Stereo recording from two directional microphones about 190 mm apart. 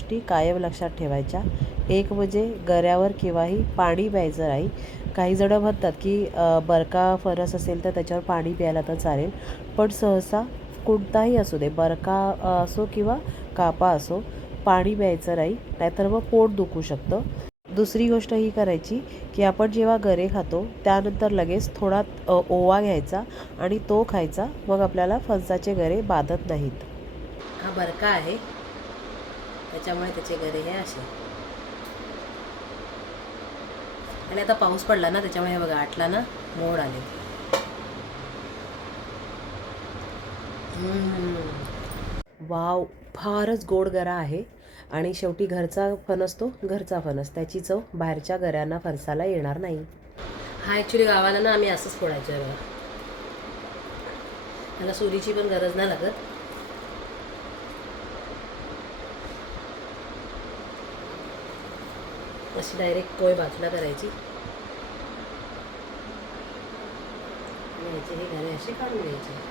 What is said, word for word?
गोष्टी कायम लक्षात ठेवायच्या. एक म्हणजे गऱ्यावर केव्हाही पाणी प्यायचं नाही. काही जणं म्हणतात की बरका फणस असेल तर त्याच्यावर पाणी प्यायला तर चालेल, पण सहसा कोणताही असू दे, बरका असो किंवा कापा असो, पाणी प्यायचं नाही, नाहीतर मग पोट दुखू शकतं. दुसरी गोष्ट ही करायची की आपण जेव्हा गरे खातो त्यानंतर लगेच थोडा ओवा घ्यायचा आणि तो खायचा, मग आपल्याला फणसाचे गरे बाधत नाहीत. हा बरका आहे त्याच्यामुळे त्याचे गरे हे असे. आणि आता पाऊस पडला ना त्याच्यामुळे हे बघा आटला ना मोड आले. वाव, फारच गोड गरा आहे. आणि शेवटी घरचा फणस तो घरचा फणस, त्याची चव बाहेरच्या गऱ्यांना फणसाला येणार नाही. हा ॲक्च्युली गावाला ना आम्ही असंच फोडायचो आहे बघा. त्याला सुरीची पण गरज नाही लागत. अशी डायरेक्ट कोय बाजूला करायची आणि याचे हे गरे असे काढून घ्यायचे.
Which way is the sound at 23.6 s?
Centre (ahead or behind).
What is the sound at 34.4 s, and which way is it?
Speech, 80° left.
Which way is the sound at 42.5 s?
5° right (ahead or behind).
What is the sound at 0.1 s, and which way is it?
A woman's voice, centre (ahead or behind).